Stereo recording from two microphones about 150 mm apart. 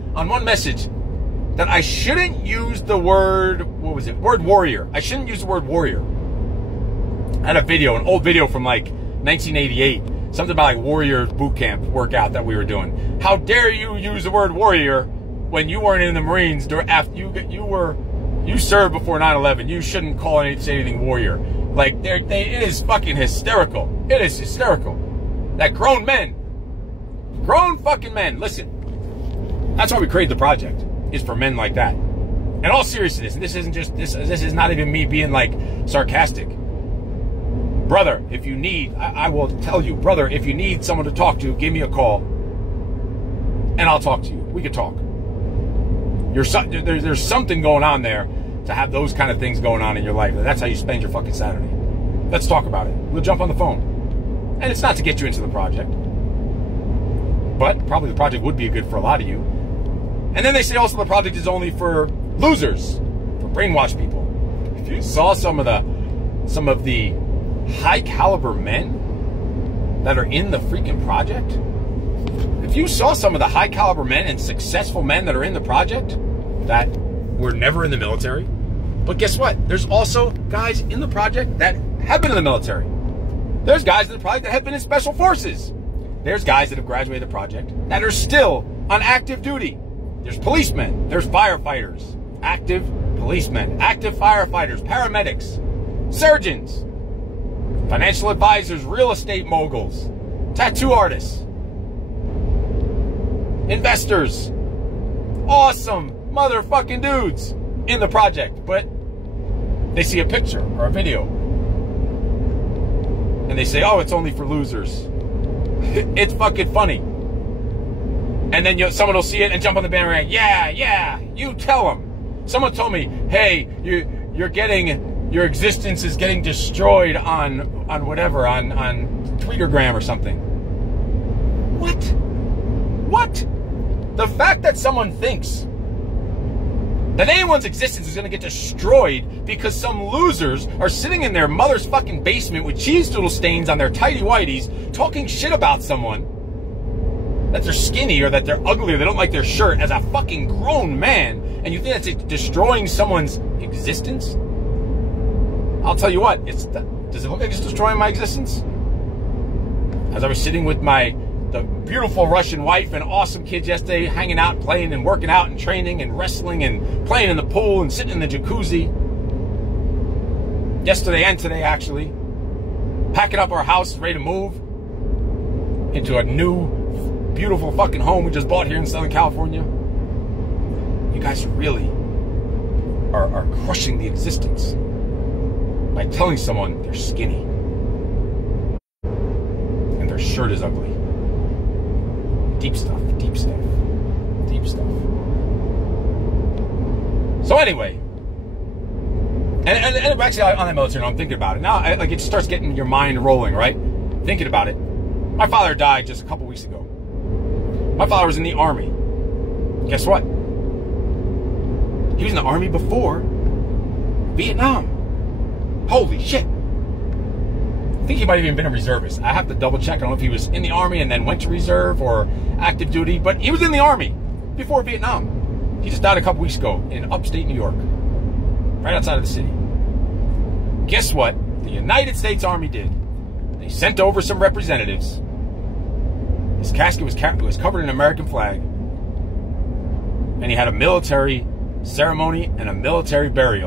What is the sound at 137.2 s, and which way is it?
Speech, centre (ahead or behind).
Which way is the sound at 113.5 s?
Centre (ahead or behind).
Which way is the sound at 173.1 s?
Centre (ahead or behind).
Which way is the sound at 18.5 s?
Centre (ahead or behind).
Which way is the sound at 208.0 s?
Centre (ahead or behind).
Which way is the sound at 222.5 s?
Centre (ahead or behind).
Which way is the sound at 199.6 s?
Centre (ahead or behind).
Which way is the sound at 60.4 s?
Centre (ahead or behind).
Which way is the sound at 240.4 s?
Centre (ahead or behind).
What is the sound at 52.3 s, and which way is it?
Speech, centre (ahead or behind).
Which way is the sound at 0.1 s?
Centre (ahead or behind).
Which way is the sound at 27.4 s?
Centre (ahead or behind).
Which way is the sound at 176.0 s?
Centre (ahead or behind).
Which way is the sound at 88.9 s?
Centre (ahead or behind).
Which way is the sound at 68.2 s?
5° right (ahead or behind).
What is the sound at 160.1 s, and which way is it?
Speech, centre (ahead or behind).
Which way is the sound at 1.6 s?
Centre (ahead or behind).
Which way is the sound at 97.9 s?
Centre (ahead or behind).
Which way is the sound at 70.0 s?
Centre (ahead or behind).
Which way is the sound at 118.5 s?
Centre (ahead or behind).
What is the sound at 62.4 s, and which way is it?
Speech, centre (ahead or behind).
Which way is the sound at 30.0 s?
Centre (ahead or behind).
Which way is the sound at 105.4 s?
Centre (ahead or behind).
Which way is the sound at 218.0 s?
Centre (ahead or behind).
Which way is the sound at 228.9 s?
Centre (ahead or behind).